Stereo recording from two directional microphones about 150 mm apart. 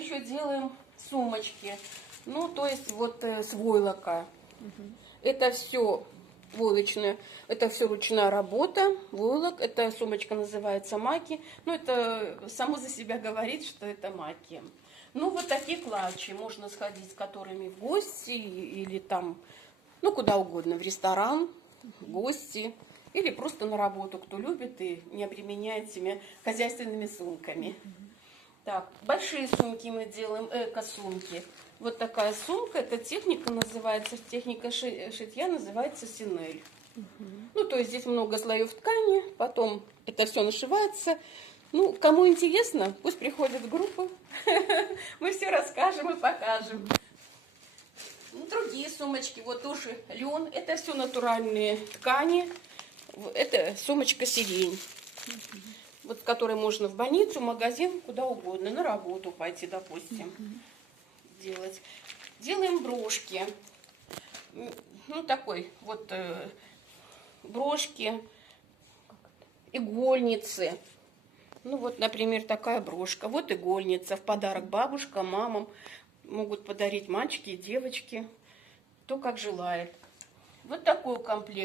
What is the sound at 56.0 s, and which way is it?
Speech, 10° left (ahead or behind).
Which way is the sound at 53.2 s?
15° left (ahead or behind).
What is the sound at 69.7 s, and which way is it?
Speech, centre (ahead or behind).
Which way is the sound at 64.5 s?
Centre (ahead or behind).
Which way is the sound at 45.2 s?
5° left (ahead or behind).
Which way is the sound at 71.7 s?
Centre (ahead or behind).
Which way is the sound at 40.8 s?
45° left (ahead or behind).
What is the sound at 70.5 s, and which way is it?
A woman's voice, 25° right (ahead or behind).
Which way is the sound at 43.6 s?
25° left (ahead or behind).